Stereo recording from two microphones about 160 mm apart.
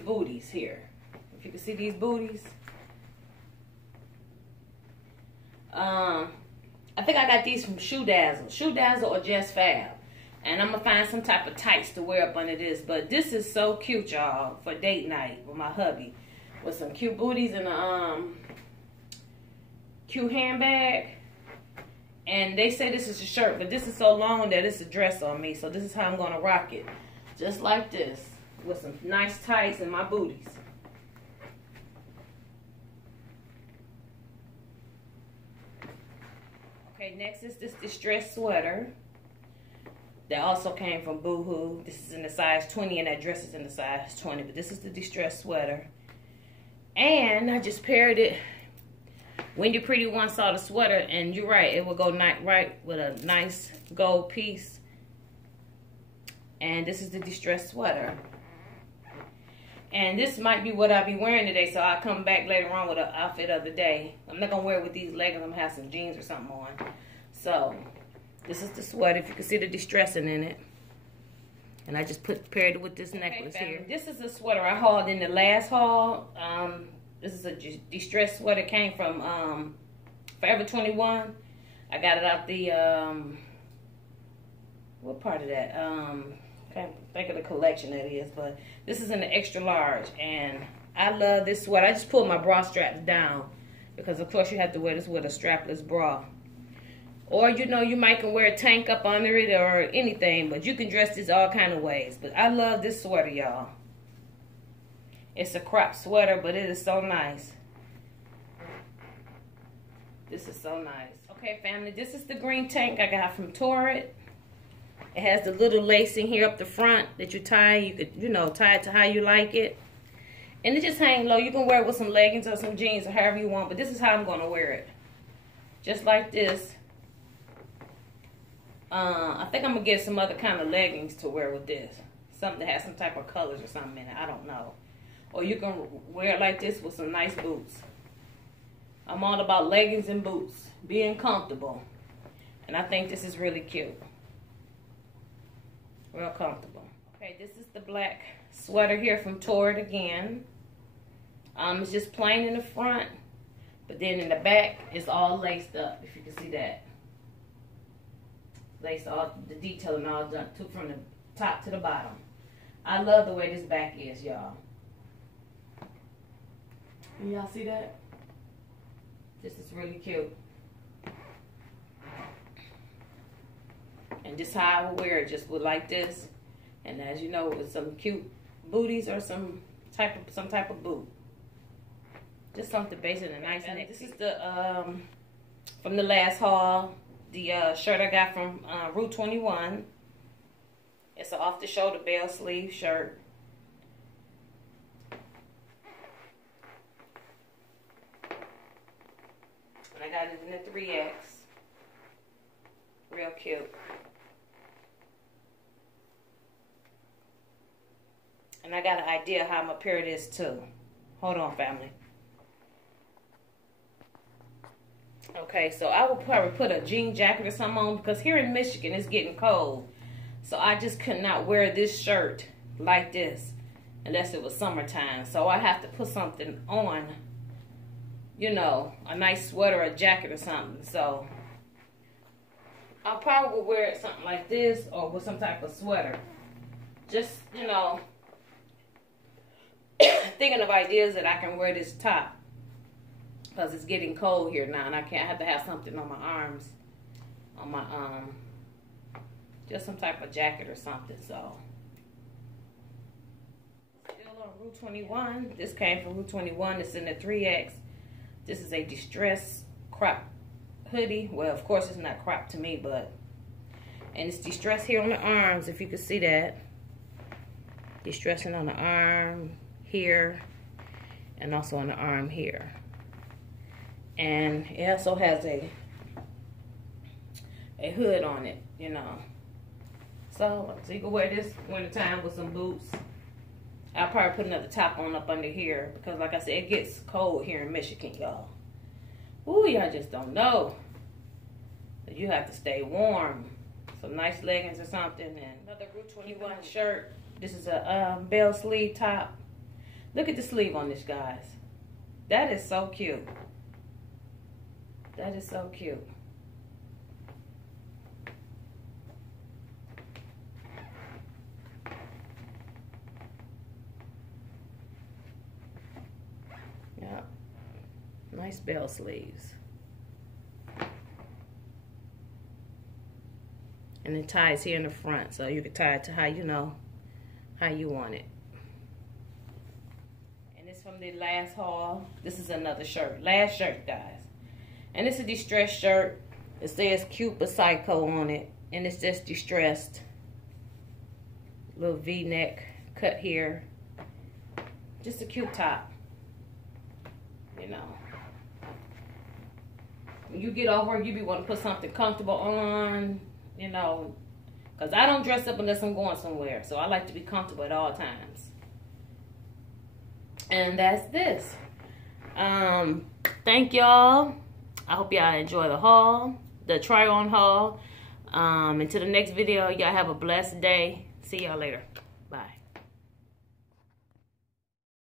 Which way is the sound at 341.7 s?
55° right (ahead or behind).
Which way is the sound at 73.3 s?
45° right (ahead or behind).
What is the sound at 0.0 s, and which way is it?
A woman's voice, 40° right (ahead or behind).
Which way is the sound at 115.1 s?
50° right (ahead or behind).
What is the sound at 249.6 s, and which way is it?
A woman's voice, 40° right (ahead or behind).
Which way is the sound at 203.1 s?
40° right (ahead or behind).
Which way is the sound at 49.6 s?
50° right (ahead or behind).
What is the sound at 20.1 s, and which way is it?
Speech, 40° right (ahead or behind).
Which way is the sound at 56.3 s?
50° right (ahead or behind).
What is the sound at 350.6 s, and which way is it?
A man's voice, 40° right (ahead or behind).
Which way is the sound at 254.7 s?
50° right (ahead or behind).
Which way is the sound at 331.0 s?
45° right (ahead or behind).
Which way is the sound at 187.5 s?
45° right (ahead or behind).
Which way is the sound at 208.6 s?
45° right (ahead or behind).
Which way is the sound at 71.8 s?
60° right (ahead or behind).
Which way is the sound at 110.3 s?
45° right (ahead or behind).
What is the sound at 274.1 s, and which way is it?
Speech, 60° right (ahead or behind).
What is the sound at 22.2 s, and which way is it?
A woman's voice, 40° right (ahead or behind).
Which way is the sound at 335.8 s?
35° right (ahead or behind).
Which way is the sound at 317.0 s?
55° right (ahead or behind).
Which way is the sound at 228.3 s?
40° right (ahead or behind).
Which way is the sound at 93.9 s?
55° right (ahead or behind).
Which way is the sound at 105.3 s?
50° right (ahead or behind).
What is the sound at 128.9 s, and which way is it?
A woman's voice, 45° right (ahead or behind).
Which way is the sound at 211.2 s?
50° right (ahead or behind).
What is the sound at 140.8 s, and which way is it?
Speech, 40° right (ahead or behind).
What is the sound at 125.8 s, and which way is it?
A woman's voice, 45° right (ahead or behind).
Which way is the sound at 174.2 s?
45° right (ahead or behind).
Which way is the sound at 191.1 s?
45° right (ahead or behind).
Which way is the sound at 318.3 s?
55° right (ahead or behind).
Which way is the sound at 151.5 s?
45° right (ahead or behind).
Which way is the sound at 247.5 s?
40° right (ahead or behind).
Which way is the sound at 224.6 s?
40° right (ahead or behind).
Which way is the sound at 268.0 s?
70° right (ahead or behind).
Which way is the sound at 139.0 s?
40° right (ahead or behind).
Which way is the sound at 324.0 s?
55° right (ahead or behind).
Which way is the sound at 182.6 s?
45° right (ahead or behind).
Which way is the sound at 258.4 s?
50° right (ahead or behind).